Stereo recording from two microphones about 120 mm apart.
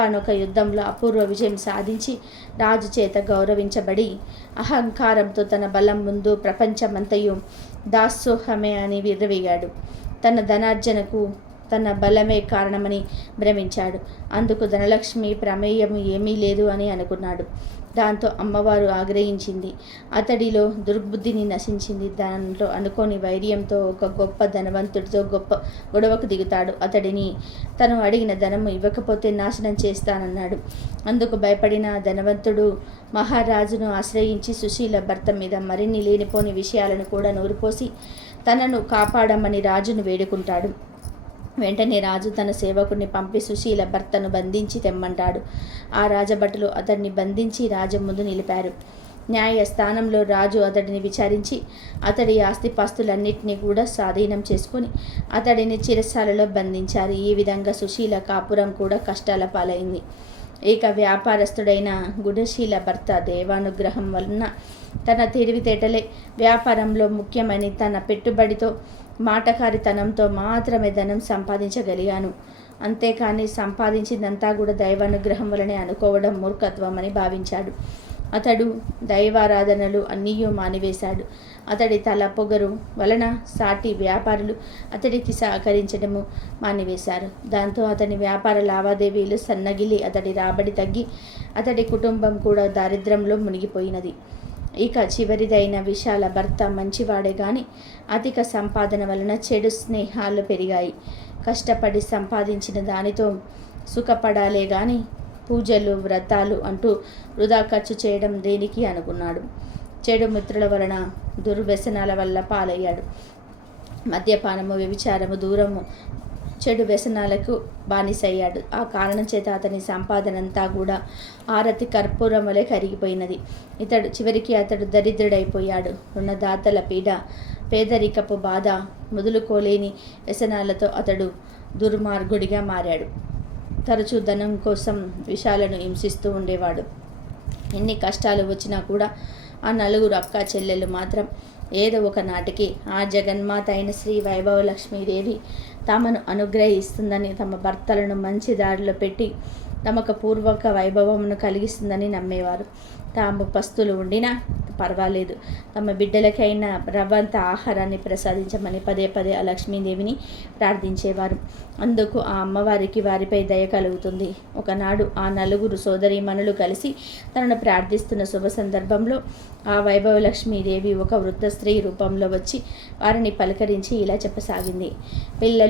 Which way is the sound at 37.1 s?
50° left (ahead or behind).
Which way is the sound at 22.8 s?
40° left (ahead or behind).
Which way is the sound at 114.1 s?
40° left (ahead or behind).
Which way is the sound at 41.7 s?
35° left (ahead or behind).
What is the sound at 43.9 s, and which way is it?
A woman's voice, 35° left (ahead or behind).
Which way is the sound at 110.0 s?
35° left (ahead or behind).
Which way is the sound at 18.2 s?
35° left (ahead or behind).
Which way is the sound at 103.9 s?
35° left (ahead or behind).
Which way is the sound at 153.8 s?
35° left (ahead or behind).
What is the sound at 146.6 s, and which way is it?
A woman's voice, 30° left (ahead or behind).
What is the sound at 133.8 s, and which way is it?
A woman's voice, 40° left (ahead or behind).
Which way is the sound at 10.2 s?
40° left (ahead or behind).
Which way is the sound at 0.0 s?
35° left (ahead or behind).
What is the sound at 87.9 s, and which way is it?
A woman's voice, 40° left (ahead or behind).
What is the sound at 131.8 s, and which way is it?
A woman's voice, 40° left (ahead or behind).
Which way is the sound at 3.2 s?
40° left (ahead or behind).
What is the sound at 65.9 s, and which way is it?
A woman's voice, 35° left (ahead or behind).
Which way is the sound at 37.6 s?
40° left (ahead or behind).